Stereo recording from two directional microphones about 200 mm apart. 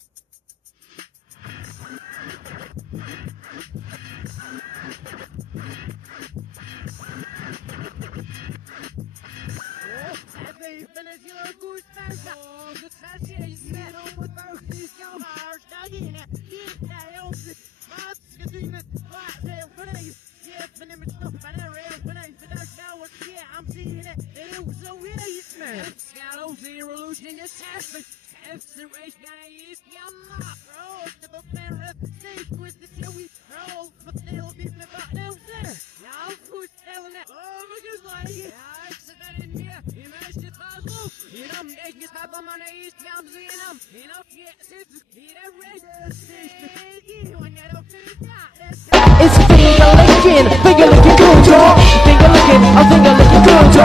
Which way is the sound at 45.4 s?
45° right (ahead or behind).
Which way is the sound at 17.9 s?
45° right (ahead or behind).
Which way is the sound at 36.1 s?
45° right (ahead or behind).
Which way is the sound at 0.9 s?
45° right (ahead or behind).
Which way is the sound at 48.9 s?
Centre (ahead or behind).